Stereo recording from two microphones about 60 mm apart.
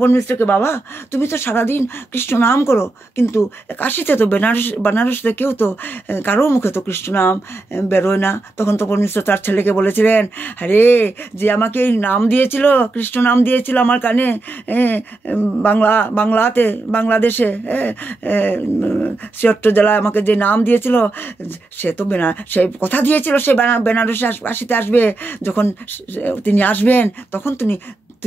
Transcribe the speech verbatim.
বনমিশ্রকে, বাবা তুমি তো সারাদিন কৃষ্ণ নাম করো, কিন্তু কাশিতে তো বেনারস বেনারসে কেউ তো কারো মুখে তো কৃষ্ণ নাম বেরোয় না। তখন তো বনমিশ্র তার ছেলেকে বলেছিলেন, আরে যে আমাকে এই নাম দিয়েছিল, কৃষ্ণ নাম দিয়েছিল আমার কানে বাংলা বাংলাতে বাংলাদেশে সিয়ট্ট জেলায় আমাকে যে নাম দিয়েছিল, সে তো বেনা সে কথা দিয়েছিল সে বেনারসে কাশিতে আসবে। যখন তিনি আসবেন তখন তুমি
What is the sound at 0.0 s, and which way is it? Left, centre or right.
Speech, left.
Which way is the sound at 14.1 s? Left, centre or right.
Left.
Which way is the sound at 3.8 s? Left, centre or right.
Left.